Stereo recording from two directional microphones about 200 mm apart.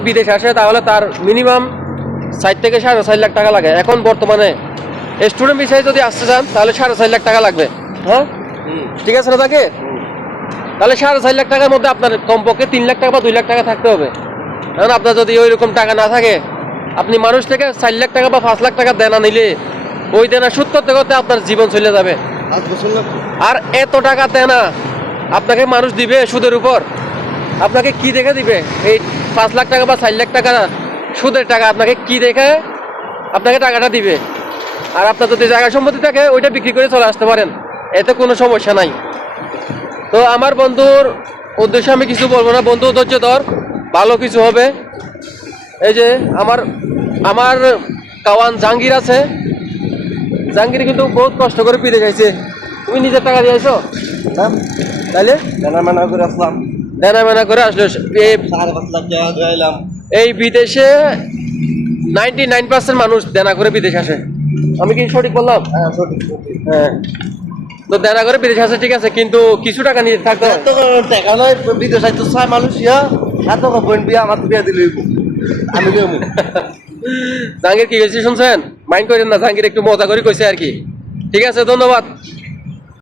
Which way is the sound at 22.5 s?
50° right (ahead or behind).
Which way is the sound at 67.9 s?
Centre (ahead or behind).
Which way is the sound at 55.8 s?
15° right (ahead or behind).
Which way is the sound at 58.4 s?
30° right (ahead or behind).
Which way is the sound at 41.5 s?
5° right (ahead or behind).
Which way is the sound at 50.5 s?
10° left (ahead or behind).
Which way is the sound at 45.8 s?
10° left (ahead or behind).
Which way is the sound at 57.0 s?
10° left (ahead or behind).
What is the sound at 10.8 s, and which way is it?
A man's voice, 5° left (ahead or behind).